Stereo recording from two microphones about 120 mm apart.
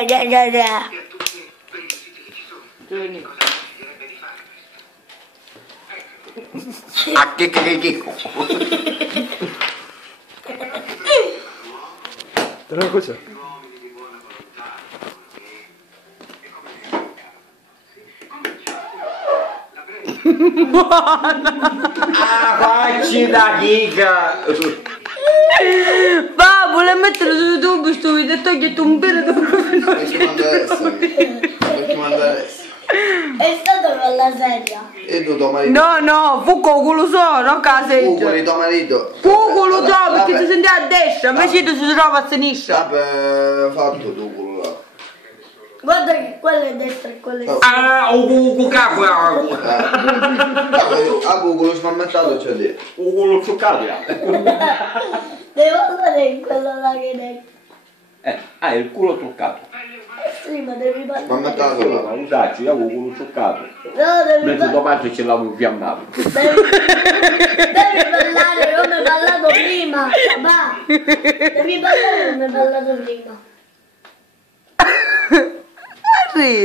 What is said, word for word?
Da, da, da. A te che le dico? Tra cosa? Buona! Ah, facci da chica! Va, vuole mettere su YouTube questo video e togliete un pelo che proprio non c'è. Perché manda adesso? Perché manda adesso? È stato per la sedia. E tu tuo marito? No, no, fu con quello so, non casetta. Fu con tuo marito? Fu con lo so, perché si sente a destra, invece tu si trova a sinistra. Vabbè, fatto tu quello là. Guarda che quello è destra e quello è sinistra. Ah, o con capo. Ah, quello smammentato c'è lì. O quello cioccato là. Devo andare in quello là che è. Eh, ah, il culo toccato. Sì, ma devi parlare. Smammentato là. Ma usacci, io avevo il culo toccato. No, devi parlare. Mentre parte ce l'avevo fiammato. Devi, devi parlare come hai parlato prima. Va. Devi parlare come hai parlato prima. Sì.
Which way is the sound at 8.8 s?
30° right (ahead or behind).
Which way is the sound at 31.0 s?
15° right (ahead or behind).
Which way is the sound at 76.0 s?
40° right (ahead or behind).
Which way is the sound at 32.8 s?
10° right (ahead or behind).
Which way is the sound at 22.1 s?
90° left.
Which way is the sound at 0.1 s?
20° right (ahead or behind).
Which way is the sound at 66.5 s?
30° right (ahead or behind).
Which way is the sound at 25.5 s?
15° right (ahead or behind).